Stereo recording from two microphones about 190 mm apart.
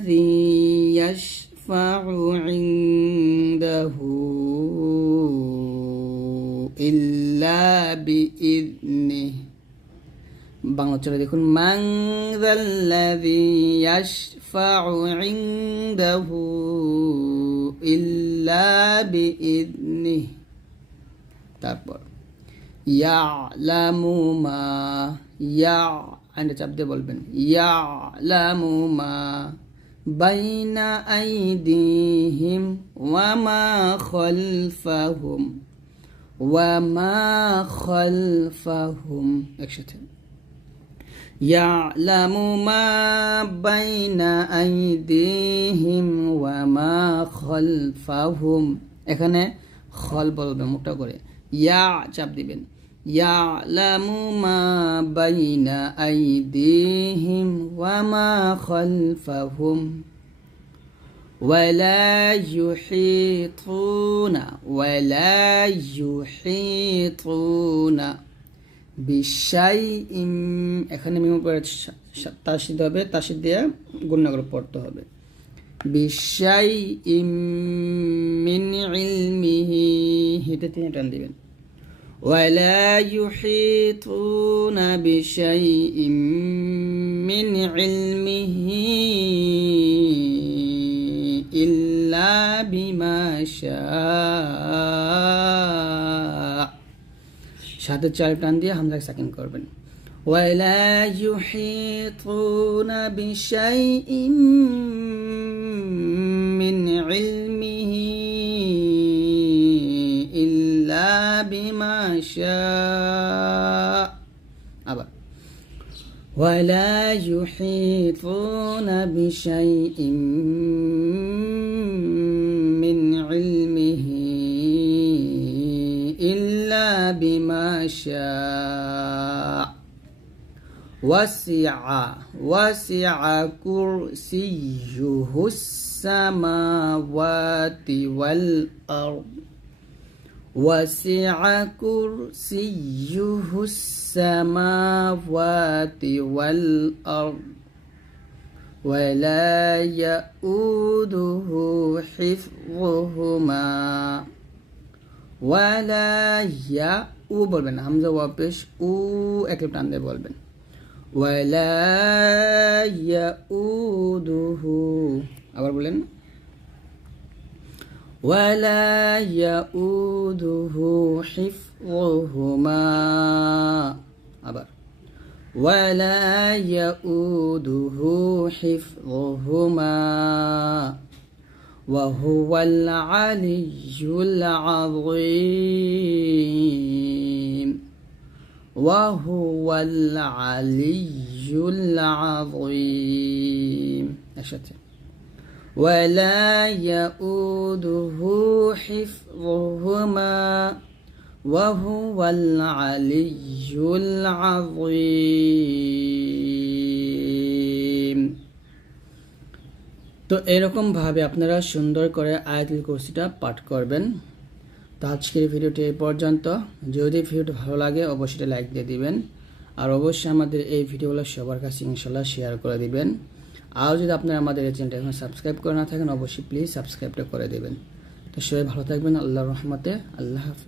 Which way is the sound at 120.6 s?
20° right (ahead or behind).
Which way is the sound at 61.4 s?
25° right (ahead or behind).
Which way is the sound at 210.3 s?
30° right (ahead or behind).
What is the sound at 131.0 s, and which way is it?
Speech, 20° right (ahead or behind).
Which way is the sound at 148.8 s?
20° right (ahead or behind).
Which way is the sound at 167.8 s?
30° right (ahead or behind).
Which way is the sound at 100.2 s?
30° right (ahead or behind).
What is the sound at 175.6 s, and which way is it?
Mantra, 30° right (ahead or behind).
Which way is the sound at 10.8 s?
20° right (ahead or behind).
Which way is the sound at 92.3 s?
25° right (ahead or behind).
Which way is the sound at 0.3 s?
35° right (ahead or behind).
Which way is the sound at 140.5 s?
30° right (ahead or behind).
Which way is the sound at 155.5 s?
25° right (ahead or behind).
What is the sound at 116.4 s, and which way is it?
Speech, 30° right (ahead or behind).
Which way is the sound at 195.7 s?
30° right (ahead or behind).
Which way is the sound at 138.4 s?
20° right (ahead or behind).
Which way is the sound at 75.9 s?
20° right (ahead or behind).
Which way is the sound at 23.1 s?
25° right (ahead or behind).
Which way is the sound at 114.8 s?
25° right (ahead or behind).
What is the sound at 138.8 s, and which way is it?
Speech, 35° right (ahead or behind).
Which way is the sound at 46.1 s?
20° right (ahead or behind).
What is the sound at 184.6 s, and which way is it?
Mantra, 25° right (ahead or behind).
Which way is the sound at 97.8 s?
30° right (ahead or behind).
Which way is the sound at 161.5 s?
25° right (ahead or behind).